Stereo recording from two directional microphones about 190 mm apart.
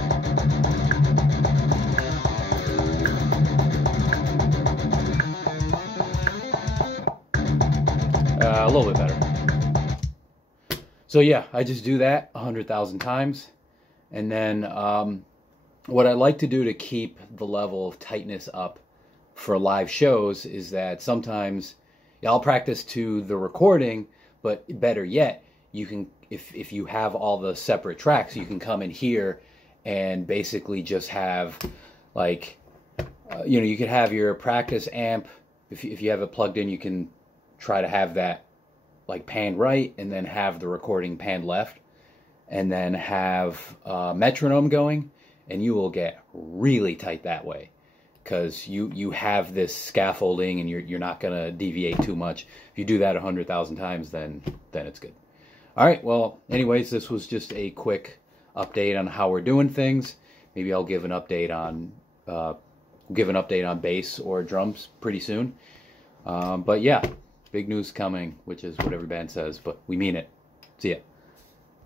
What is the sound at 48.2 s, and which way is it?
Speech, 5° left (ahead or behind).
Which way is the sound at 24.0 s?
5° left (ahead or behind).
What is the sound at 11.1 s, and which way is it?
Speech, 5° left (ahead or behind).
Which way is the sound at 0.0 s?
60° left (ahead or behind).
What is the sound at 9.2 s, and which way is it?
Music, 65° left (ahead or behind).